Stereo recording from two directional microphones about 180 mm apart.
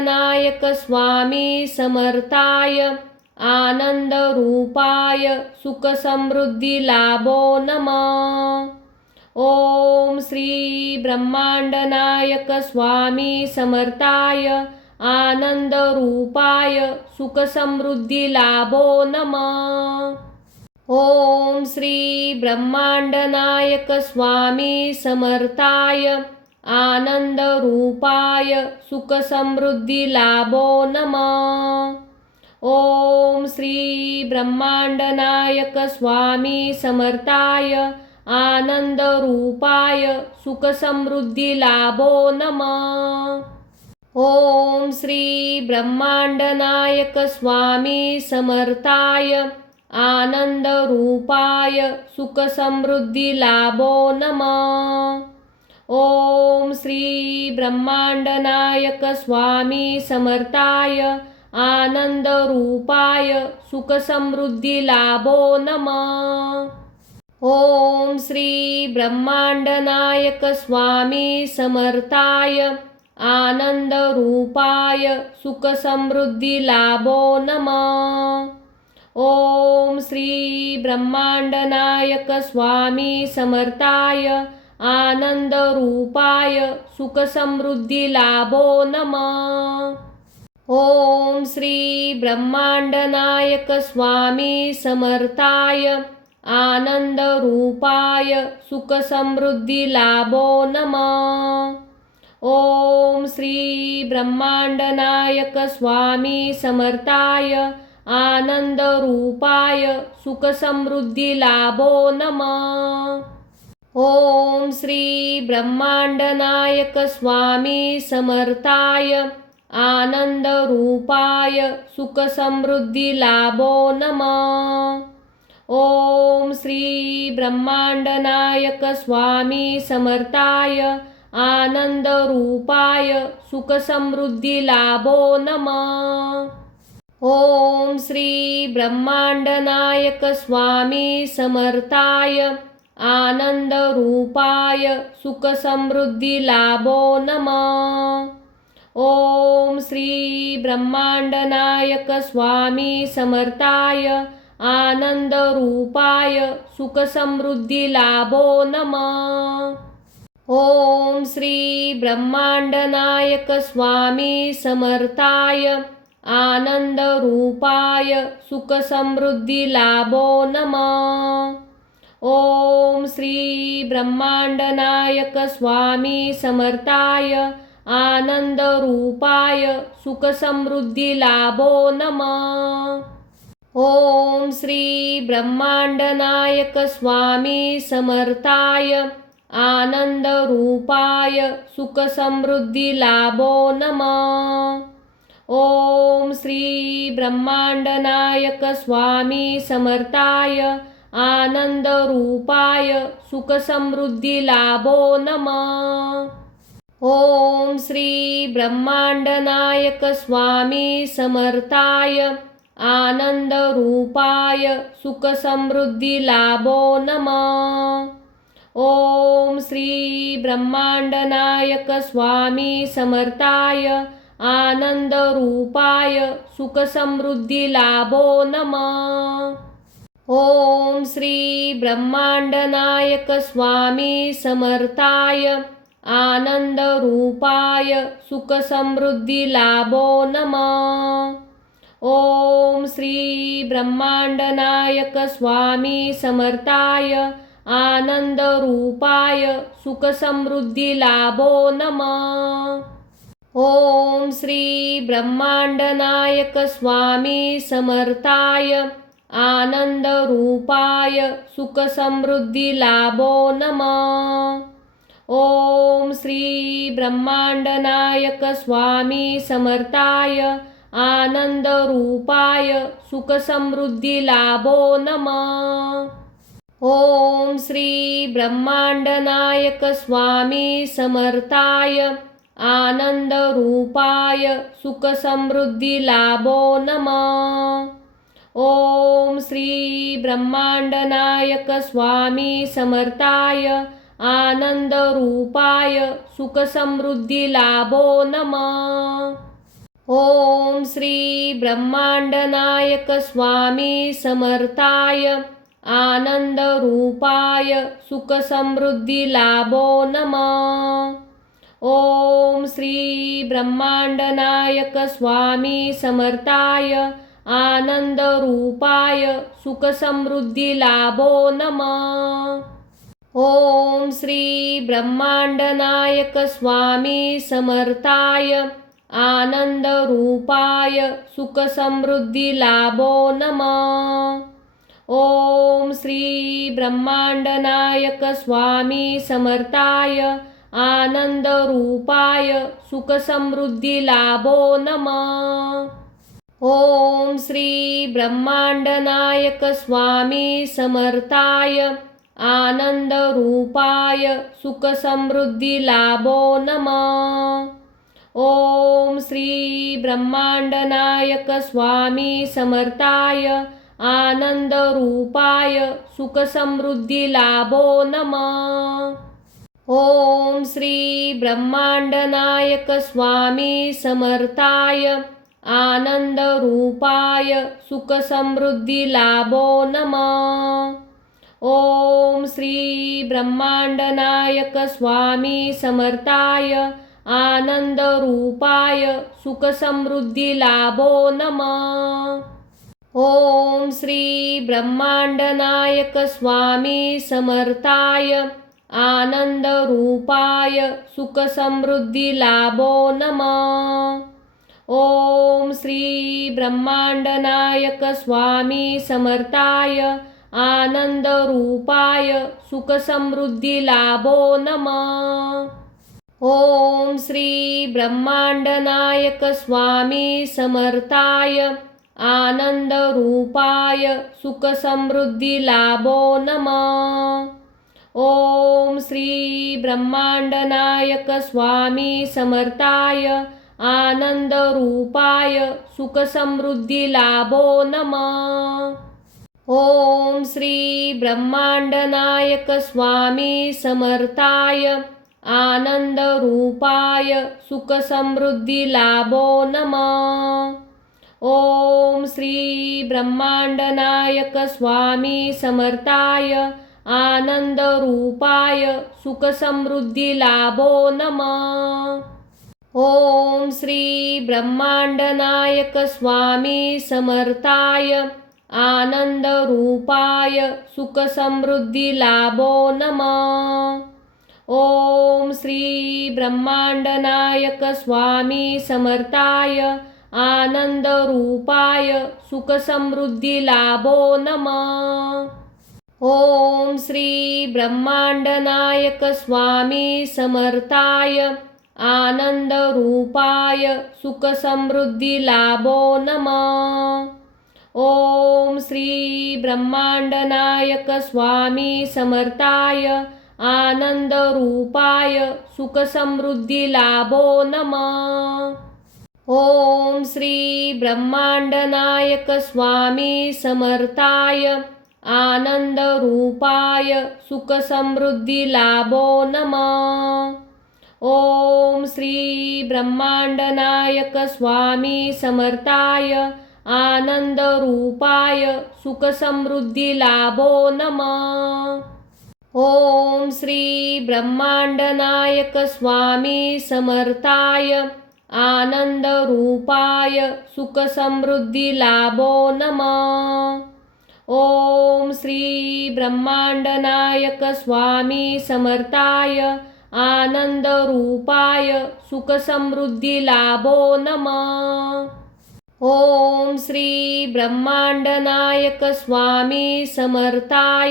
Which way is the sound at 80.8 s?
30° left (ahead or behind).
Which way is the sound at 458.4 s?
30° left (ahead or behind).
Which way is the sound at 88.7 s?
30° left (ahead or behind).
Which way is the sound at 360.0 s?
30° left (ahead or behind).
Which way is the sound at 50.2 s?
30° left (ahead or behind).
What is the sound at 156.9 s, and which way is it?
Speech, 30° left (ahead or behind).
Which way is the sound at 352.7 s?
25° left (ahead or behind).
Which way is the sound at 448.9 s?
30° left (ahead or behind).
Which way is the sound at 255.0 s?
35° left (ahead or behind).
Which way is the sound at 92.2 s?
35° left (ahead or behind).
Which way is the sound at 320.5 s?
30° left (ahead or behind).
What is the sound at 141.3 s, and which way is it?
Speech, 30° left (ahead or behind).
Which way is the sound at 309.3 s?
30° left (ahead or behind).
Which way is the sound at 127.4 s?
30° left (ahead or behind).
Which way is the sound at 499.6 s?
30° left (ahead or behind).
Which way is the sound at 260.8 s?
5° right (ahead or behind).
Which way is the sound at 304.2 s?
30° left (ahead or behind).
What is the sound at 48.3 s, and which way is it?
Music, 30° left (ahead or behind).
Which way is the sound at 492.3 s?
25° left (ahead or behind).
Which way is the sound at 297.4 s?
30° left (ahead or behind).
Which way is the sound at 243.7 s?
30° left (ahead or behind).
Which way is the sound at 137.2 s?
20° left (ahead or behind).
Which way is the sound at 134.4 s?
30° left (ahead or behind).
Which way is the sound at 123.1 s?
30° left (ahead or behind).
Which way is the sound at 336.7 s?
30° left (ahead or behind).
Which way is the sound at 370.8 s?
35° left (ahead or behind).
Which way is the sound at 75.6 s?
30° left (ahead or behind).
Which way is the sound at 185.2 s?
35° left (ahead or behind).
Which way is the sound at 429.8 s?
30° left (ahead or behind).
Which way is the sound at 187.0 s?
25° left (ahead or behind).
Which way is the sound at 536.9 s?
30° left (ahead or behind).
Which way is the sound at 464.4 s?
35° left (ahead or behind).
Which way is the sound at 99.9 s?
30° left (ahead or behind).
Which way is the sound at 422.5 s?
25° left (ahead or behind).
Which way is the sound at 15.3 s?
30° left (ahead or behind).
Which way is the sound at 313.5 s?
30° left (ahead or behind).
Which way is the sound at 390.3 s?
30° left (ahead or behind).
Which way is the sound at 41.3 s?
30° left (ahead or behind).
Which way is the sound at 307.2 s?
30° left (ahead or behind).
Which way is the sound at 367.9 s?
30° left (ahead or behind).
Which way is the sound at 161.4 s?
35° left (ahead or behind).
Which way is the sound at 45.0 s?
35° left (ahead or behind).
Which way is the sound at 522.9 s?
30° left (ahead or behind).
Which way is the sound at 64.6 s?
30° left (ahead or behind).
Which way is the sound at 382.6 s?
40° left (ahead or behind).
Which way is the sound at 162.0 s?
35° left (ahead or behind).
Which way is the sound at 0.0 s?
30° left (ahead or behind).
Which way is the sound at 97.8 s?
30° left (ahead or behind).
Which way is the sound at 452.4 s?
35° left (ahead or behind).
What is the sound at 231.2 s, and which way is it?
Speech, 35° left (ahead or behind).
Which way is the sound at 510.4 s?
40° left (ahead or behind).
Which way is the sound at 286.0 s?
30° left (ahead or behind).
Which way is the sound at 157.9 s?
30° left (ahead or behind).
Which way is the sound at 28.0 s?
30° left (ahead or behind).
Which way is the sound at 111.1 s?
30° left (ahead or behind).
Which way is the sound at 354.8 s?
30° left (ahead or behind).